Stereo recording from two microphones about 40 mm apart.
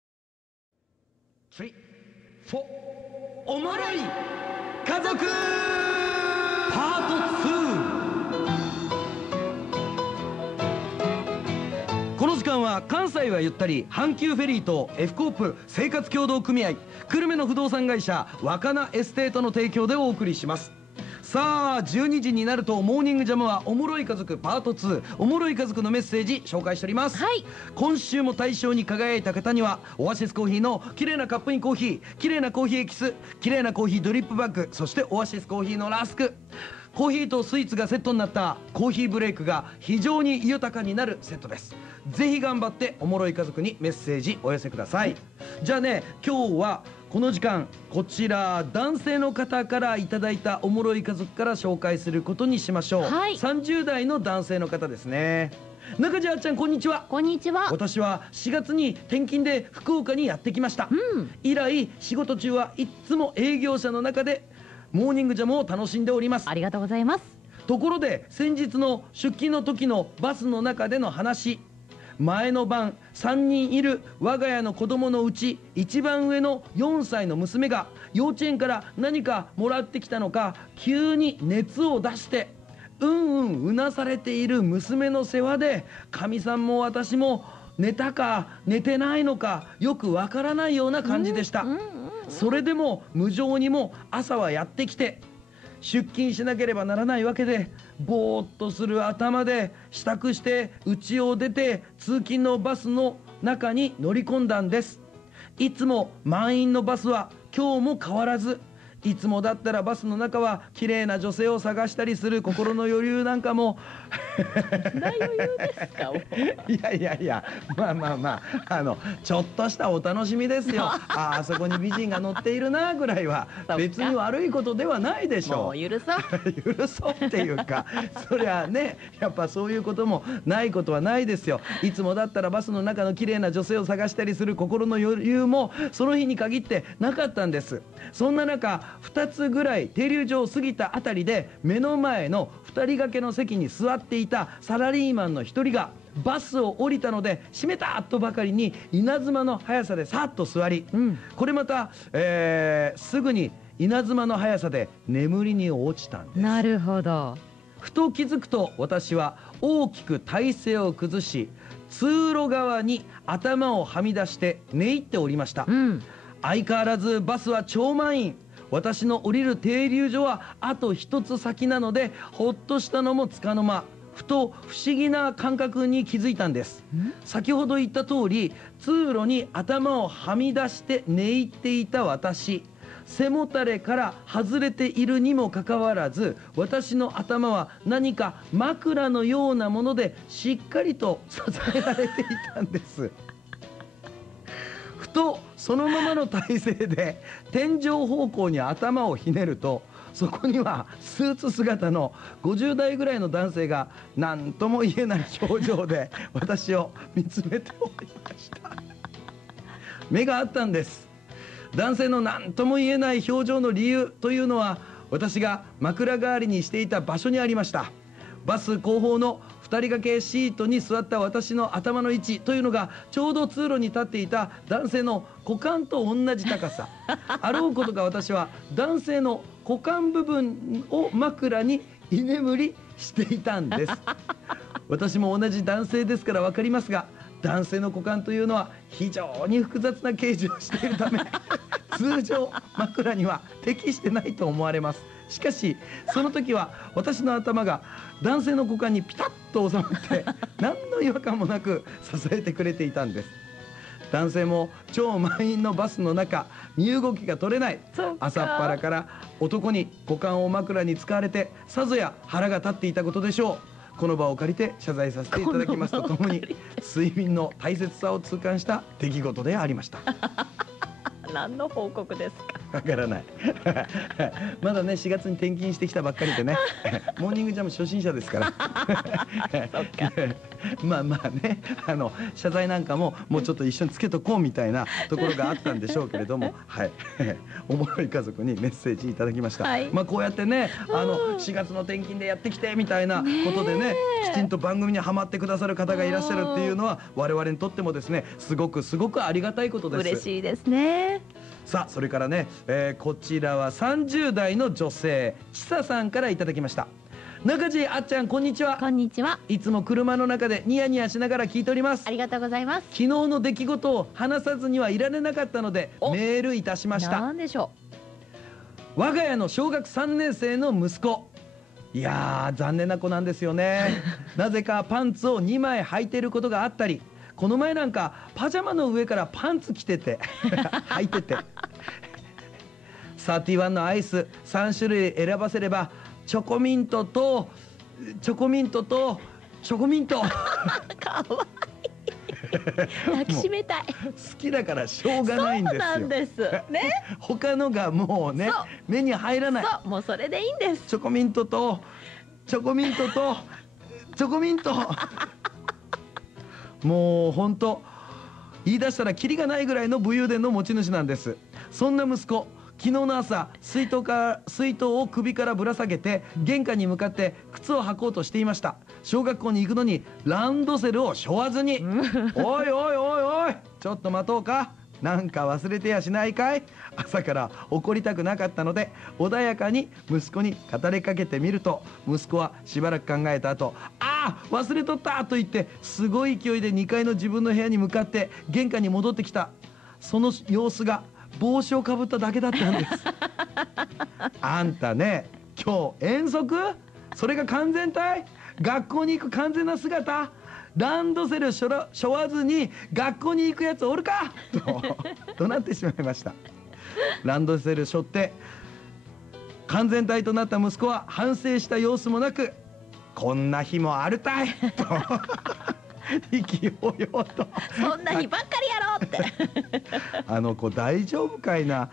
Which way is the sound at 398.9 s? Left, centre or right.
Right.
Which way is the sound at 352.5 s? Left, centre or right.
Right.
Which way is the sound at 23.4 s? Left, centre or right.
Right.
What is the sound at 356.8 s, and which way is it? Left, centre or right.
A man's voice, right.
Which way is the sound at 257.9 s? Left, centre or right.
Right.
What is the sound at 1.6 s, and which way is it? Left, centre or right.
A man's voice, right.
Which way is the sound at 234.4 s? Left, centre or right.
Right.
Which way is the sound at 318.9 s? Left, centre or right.
Right.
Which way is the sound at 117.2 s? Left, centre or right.
Right.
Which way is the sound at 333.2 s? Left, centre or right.
Right.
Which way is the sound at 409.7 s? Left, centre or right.
Right.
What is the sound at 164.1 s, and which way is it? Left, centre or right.
A man's voice, right.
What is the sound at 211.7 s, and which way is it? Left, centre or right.
A man's voice, right.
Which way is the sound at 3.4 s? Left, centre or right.
Right.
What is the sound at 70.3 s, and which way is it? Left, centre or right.
A man's voice, right.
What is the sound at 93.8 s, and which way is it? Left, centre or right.
A man's voice, right.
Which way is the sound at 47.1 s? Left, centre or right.
Right.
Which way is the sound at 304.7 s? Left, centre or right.
Right.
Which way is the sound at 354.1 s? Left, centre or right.
Right.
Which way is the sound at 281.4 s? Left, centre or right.
Right.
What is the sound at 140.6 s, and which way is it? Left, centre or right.
Speech, right.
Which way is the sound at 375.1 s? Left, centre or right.
Right.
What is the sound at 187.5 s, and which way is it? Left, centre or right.
Speech, right.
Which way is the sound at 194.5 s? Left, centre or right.
Right.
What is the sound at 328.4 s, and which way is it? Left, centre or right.
Speech, right.